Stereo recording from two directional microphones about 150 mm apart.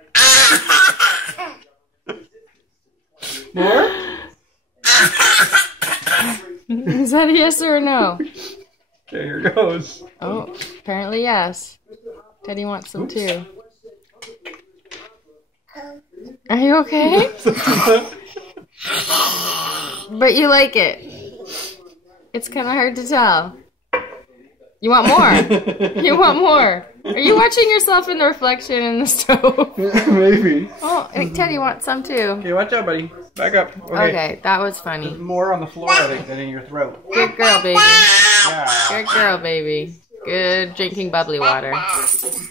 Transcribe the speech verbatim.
More? Is that a yes or a no? Okay, here goes. Oh, apparently yes. Teddy wants some Oops. too. Are you okay? But you like it. It's kind of hard to tell. You want more? You want more? Are you watching yourself in the reflection in the stove? Maybe. Oh, and Teddy wants some too. Okay, watch out, buddy. Back up. Okay, okay that was funny. There's more on the floor, I think, than in your throat. Good girl, baby. Yeah. Good girl, baby. Good drinking bubbly water.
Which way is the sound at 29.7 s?
20° right (ahead or behind).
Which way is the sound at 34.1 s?
10° left (ahead or behind).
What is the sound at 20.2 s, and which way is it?
Speech, 20° left (ahead or behind).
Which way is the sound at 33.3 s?
50° right (ahead or behind).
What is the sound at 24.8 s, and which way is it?
A woman's voice, 25° left (ahead or behind).